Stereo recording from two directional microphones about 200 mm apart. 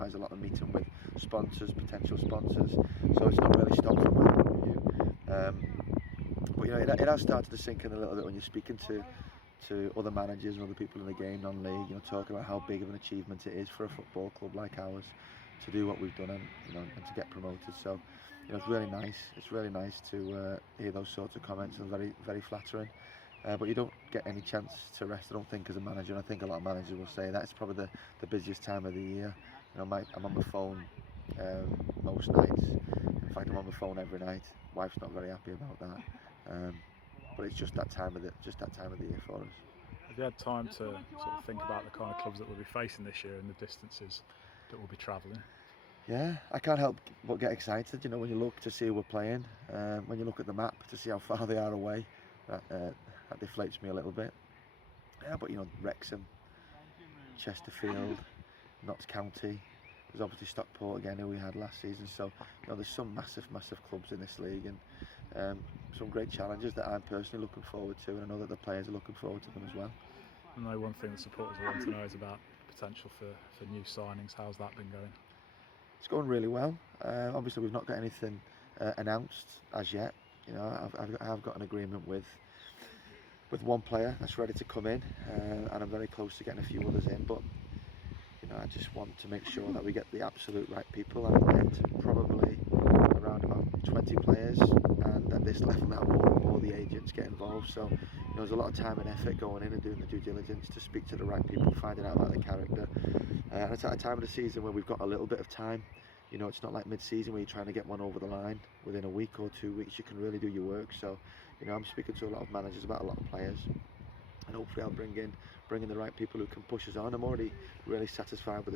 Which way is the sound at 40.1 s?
25° left (ahead or behind).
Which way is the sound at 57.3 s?
15° right (ahead or behind).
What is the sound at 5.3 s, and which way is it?
Speech, 15° right (ahead or behind).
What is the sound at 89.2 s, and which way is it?
Speech, 10° right (ahead or behind).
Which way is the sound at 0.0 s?
15° right (ahead or behind).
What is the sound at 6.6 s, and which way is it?
Speech, 10° right (ahead or behind).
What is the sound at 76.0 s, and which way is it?
Speech, 15° right (ahead or behind).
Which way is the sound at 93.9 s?
15° right (ahead or behind).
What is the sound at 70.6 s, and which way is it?
Speech, 20° left (ahead or behind).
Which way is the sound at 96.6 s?
15° right (ahead or behind).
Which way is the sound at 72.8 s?
25° left (ahead or behind).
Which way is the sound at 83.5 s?
15° right (ahead or behind).